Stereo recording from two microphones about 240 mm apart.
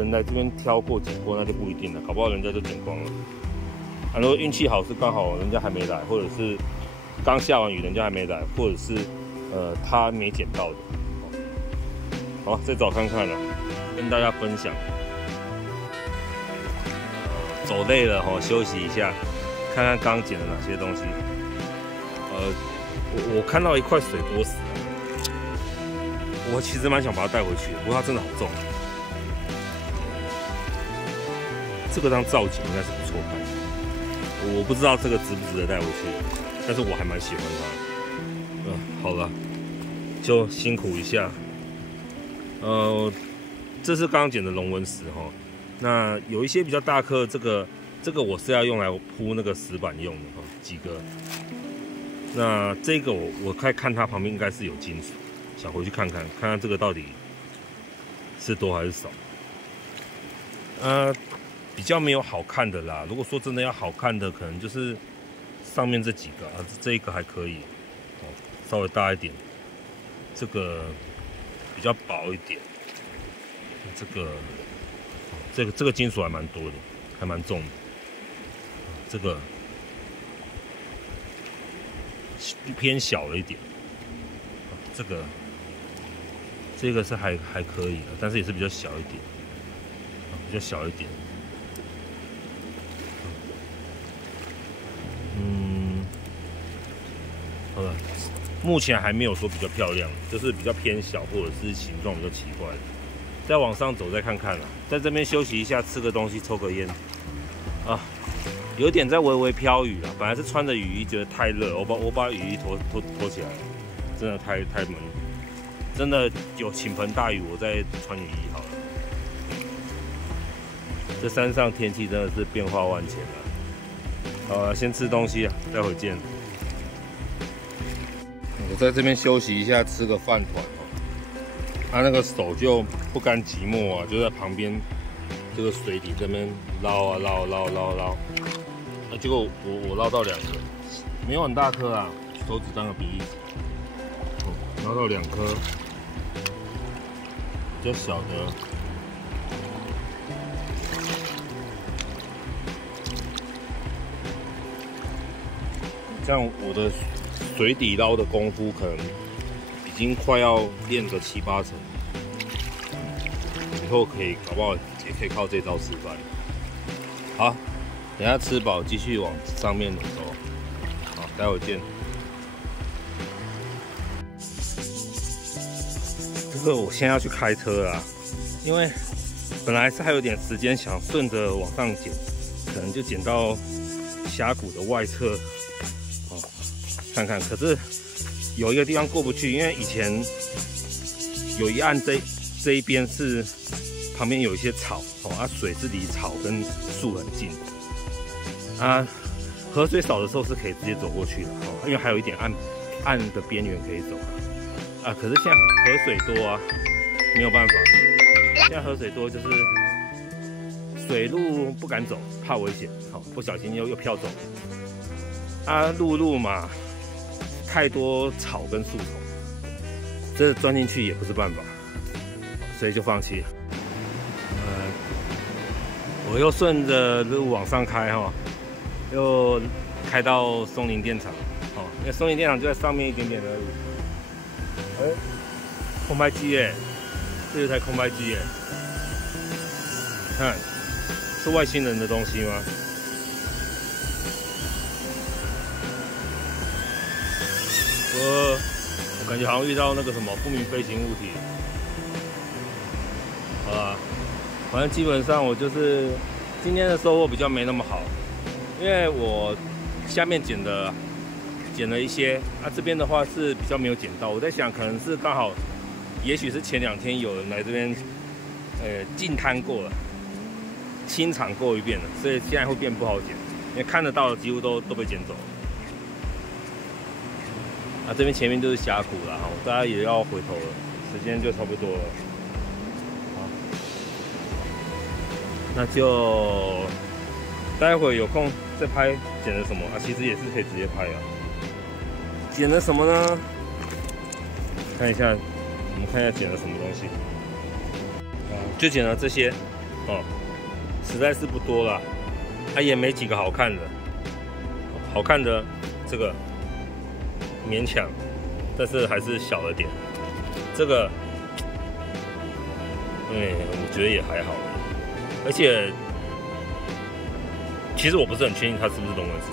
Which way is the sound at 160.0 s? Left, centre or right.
Centre.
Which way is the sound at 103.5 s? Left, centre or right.
Centre.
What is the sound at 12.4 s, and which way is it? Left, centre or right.
Speech, centre.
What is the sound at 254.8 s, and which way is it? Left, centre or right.
Speech, centre.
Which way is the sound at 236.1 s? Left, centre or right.
Centre.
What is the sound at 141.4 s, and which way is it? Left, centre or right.
Speech, centre.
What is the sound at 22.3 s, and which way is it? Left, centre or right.
Music, centre.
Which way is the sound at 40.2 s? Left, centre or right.
Centre.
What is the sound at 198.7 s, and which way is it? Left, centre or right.
Speech, centre.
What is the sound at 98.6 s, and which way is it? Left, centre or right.
Speech, centre.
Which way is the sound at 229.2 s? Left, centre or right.
Left.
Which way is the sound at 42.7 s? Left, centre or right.
Centre.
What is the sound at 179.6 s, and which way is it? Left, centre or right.
Speech, centre.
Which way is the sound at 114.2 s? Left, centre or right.
Centre.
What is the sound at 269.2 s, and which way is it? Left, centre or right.
Speech, centre.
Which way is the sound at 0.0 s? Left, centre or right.
Centre.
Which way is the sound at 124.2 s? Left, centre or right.
Centre.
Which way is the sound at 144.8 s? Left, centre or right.
Centre.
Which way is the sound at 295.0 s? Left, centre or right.
Centre.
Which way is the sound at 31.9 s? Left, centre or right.
Centre.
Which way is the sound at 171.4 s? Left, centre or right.
Centre.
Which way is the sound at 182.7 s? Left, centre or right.
Centre.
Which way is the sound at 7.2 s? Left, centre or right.
Centre.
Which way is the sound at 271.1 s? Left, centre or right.
Centre.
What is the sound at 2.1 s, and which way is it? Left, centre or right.
Speech, centre.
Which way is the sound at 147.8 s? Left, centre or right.
Centre.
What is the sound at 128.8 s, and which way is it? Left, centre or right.
Speech, centre.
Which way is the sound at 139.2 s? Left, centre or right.
Centre.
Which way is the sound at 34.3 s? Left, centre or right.
Centre.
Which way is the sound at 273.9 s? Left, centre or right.
Centre.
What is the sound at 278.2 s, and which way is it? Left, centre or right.
Speech, centre.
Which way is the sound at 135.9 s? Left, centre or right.
Centre.